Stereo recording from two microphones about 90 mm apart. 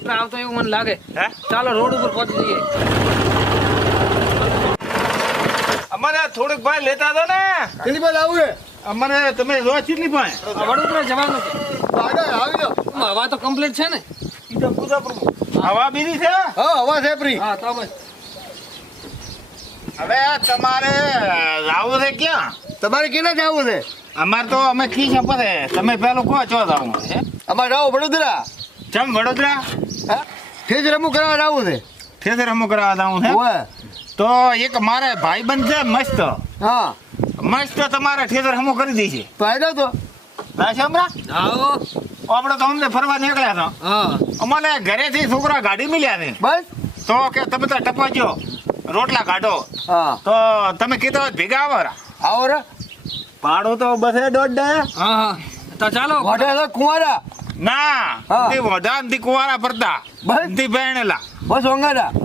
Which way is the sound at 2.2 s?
40° right (ahead or behind).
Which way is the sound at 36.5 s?
15° left (ahead or behind).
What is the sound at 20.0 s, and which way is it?
Speech, 10° left (ahead or behind).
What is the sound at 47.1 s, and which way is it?
A man's voice, centre (ahead or behind).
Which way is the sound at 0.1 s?
10° left (ahead or behind).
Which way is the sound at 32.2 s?
Centre (ahead or behind).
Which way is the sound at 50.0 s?
15° left (ahead or behind).